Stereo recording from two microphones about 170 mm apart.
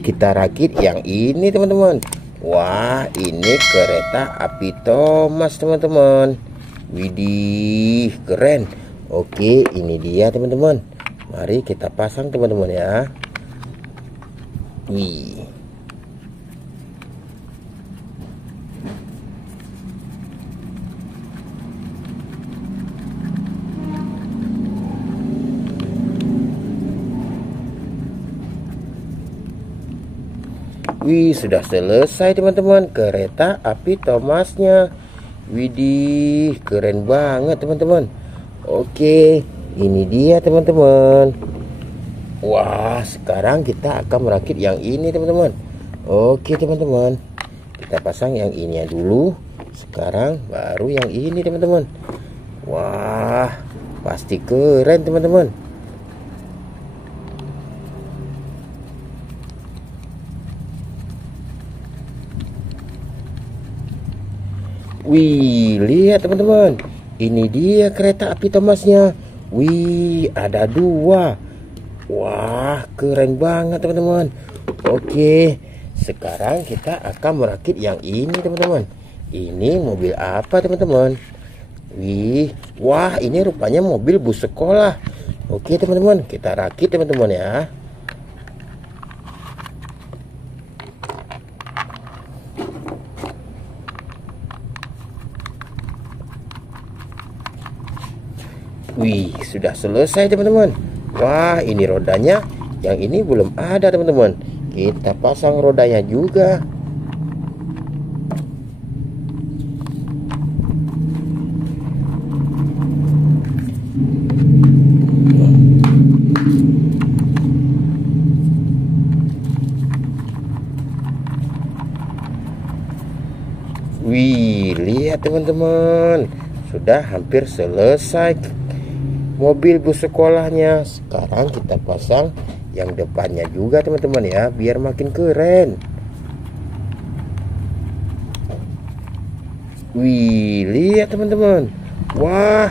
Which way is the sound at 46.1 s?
25° right (ahead or behind).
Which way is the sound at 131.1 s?
50° right (ahead or behind).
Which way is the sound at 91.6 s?
10° right (ahead or behind).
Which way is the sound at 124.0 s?
Centre (ahead or behind).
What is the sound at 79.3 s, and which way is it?
Speech, 5° right (ahead or behind).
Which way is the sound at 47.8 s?
10° right (ahead or behind).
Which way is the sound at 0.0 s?
10° right (ahead or behind).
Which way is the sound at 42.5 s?
5° right (ahead or behind).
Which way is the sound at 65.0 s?
10° right (ahead or behind).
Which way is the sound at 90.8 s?
25° right (ahead or behind).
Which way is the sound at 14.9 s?
10° right (ahead or behind).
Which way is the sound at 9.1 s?
25° right (ahead or behind).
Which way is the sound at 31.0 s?
10° right (ahead or behind).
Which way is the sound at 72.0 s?
10° right (ahead or behind).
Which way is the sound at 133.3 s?
15° right (ahead or behind).